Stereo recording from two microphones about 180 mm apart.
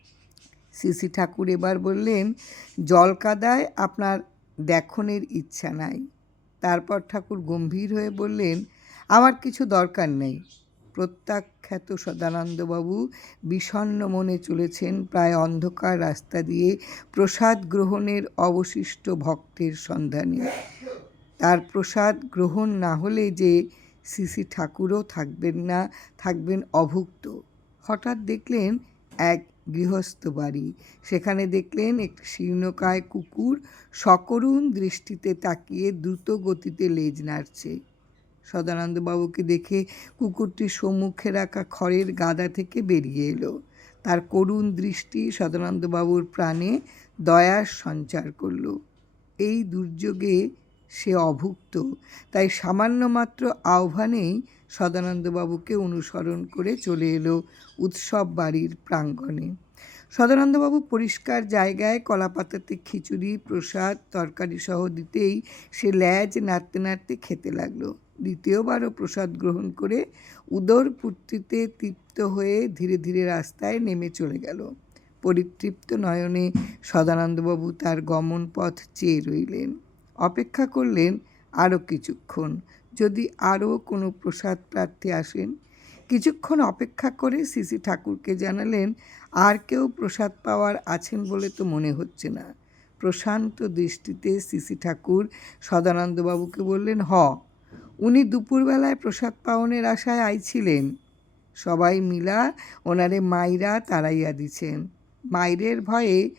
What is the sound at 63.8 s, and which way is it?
Speech, 15° left (ahead or behind).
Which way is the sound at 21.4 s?
20° left (ahead or behind).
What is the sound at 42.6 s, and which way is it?
Speech, 15° left (ahead or behind).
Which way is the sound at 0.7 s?
20° left (ahead or behind).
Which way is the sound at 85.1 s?
20° left (ahead or behind).